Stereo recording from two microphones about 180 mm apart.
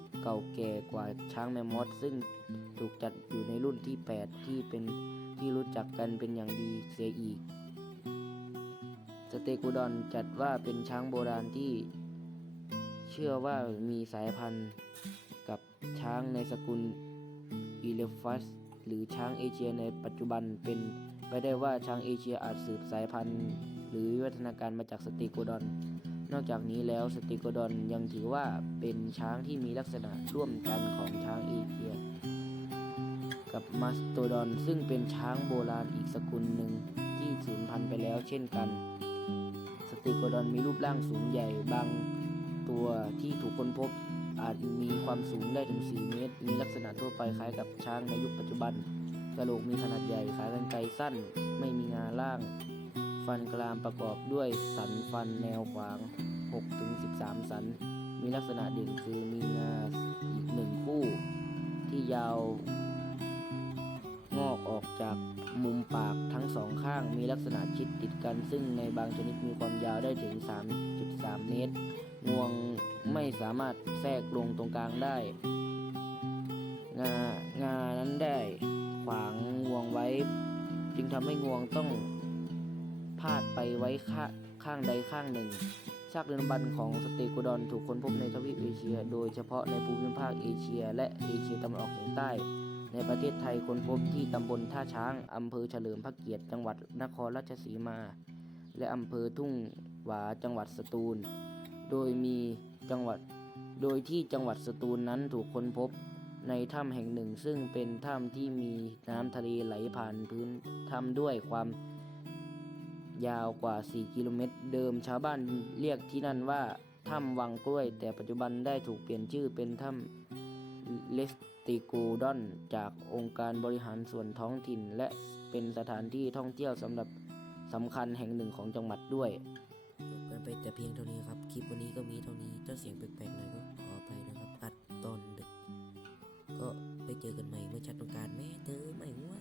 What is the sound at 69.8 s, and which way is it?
Music, centre (ahead or behind).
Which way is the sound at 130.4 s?
Centre (ahead or behind).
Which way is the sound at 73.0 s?
Centre (ahead or behind).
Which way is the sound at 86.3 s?
5° left (ahead or behind).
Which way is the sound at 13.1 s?
Centre (ahead or behind).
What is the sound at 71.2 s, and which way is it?
Speech, centre (ahead or behind).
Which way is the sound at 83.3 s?
Centre (ahead or behind).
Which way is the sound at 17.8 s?
Centre (ahead or behind).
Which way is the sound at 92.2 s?
Centre (ahead or behind).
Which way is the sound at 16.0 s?
Centre (ahead or behind).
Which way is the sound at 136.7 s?
Centre (ahead or behind).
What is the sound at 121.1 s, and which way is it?
Speech, centre (ahead or behind).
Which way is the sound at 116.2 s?
Centre (ahead or behind).